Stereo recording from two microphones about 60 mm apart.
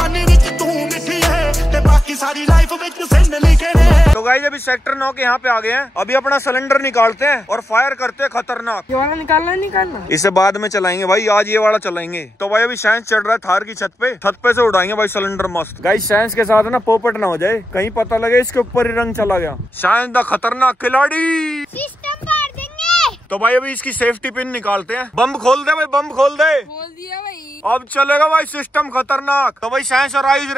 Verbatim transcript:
सारी लाइफ में। तो गाइस अभी सेक्टर नौ के यहाँ पे आ गए हैं। अभी अपना सिलेंडर निकालते हैं और फायर करते हैं खतरनाक। ये वाला निकालना निकालना इसे बाद में चलाएंगे भाई, आज ये वाला चलाएंगे। तो भाई अभी साइंस चढ़ रहा है थार की छत पे, छत पे से उड़ाएंगे भाई सिलेंडर मस्त। गाइस साइंस के साथ ना पोपट ना हो जाए, कहीं पता लगे इसके ऊपर ही रंग चला गया। साइंस द खतरनाक खिलाड़ी। तो भाई अभी इसकी सेफ्टी पिन निकालते हैं। बम खोल दे भाई, बम खोल दे। खोल दिया भाई। अब चलेगा भाई सिस्टम खतरनाक। तो भाई साइंस और आयुष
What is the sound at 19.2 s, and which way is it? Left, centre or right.
Speech, left.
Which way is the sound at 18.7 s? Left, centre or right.
Left.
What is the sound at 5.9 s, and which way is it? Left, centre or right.
Speech, left.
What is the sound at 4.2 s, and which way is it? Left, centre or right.
Speech, left.